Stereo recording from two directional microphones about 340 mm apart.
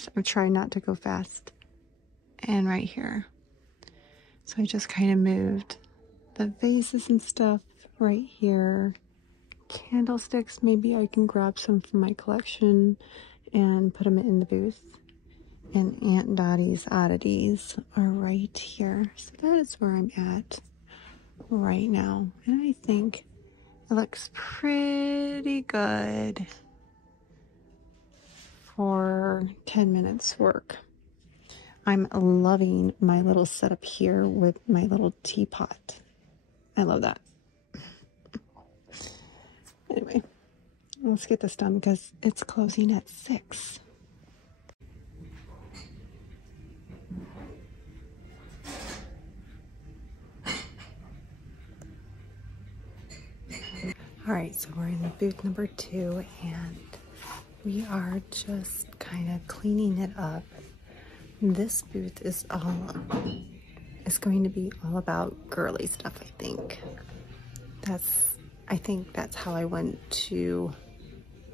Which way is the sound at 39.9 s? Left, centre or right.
Left.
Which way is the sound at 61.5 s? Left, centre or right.
Centre.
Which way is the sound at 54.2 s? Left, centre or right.
Centre.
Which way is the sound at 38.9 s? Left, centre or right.
Centre.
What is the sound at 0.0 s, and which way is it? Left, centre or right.
A woman's voice, centre.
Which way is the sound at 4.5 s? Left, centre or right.
Centre.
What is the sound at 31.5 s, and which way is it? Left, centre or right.
Speech, centre.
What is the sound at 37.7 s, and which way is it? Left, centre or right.
Cough, centre.